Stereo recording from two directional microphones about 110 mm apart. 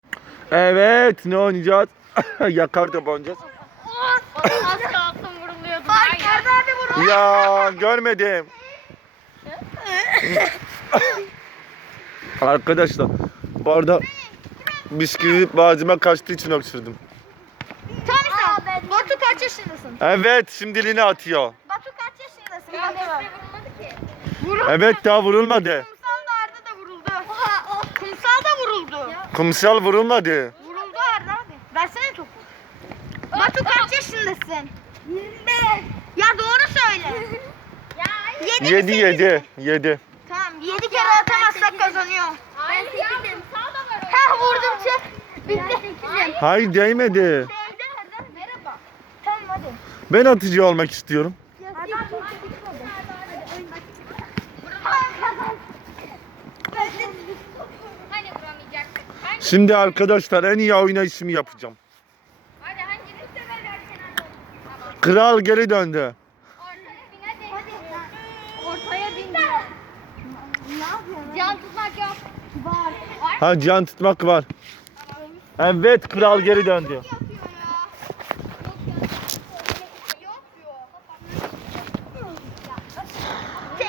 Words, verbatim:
Evet, ne oynayacağız? Yakar top oynayacağız. Az kalsın vuruluyordu. Hayır. Ya görmedim. Arkadaşlar bu arada bisküvi bazıma kaçtığı için öksürdüm. Tamam sen. Batu kaç yaşındasın? Evet, şimdiliğine atıyor. Batu kaç yaşındasın? Ya bisküvi vurulmadı ki. Vuruldu. Evet, daha vurulmadı. Kumsal da Arda da vuruldu. Oha, o kumsal da vuruldu. Ya. Kumsal vurulmadı. Vuruldu Arda abi. Versene topu. Batu kaç yaşındasın? Ben. Ya doğru söyle. Ya yedi yedi. Yedi. Tamam, yedi kere atamazsak kazanıyor. Hayır ya, kumsal da var. Ha vurdum çık. Bitti. Hayır değmedi. Merhaba. Tamam hadi. Ben atıcı olmak istiyorum. Şimdi arkadaşlar en iyi oynayışımı yapacağım. Hadi hanginiz severler seni? Kral geri döndü. Ortaya bindi. Ne yapıyorsun? Can tutmak yok. Var. Ha can tutmak var. Evet, kral geri döndü.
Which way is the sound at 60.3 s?
40° left (ahead or behind).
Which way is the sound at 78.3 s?
80° right.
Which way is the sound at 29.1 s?
35° left (ahead or behind).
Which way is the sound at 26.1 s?
5° left (ahead or behind).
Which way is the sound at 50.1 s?
45° left (ahead or behind).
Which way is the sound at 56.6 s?
60° left (ahead or behind).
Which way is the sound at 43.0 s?
30° left (ahead or behind).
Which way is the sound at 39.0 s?
20° left (ahead or behind).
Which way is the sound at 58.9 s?
45° left (ahead or behind).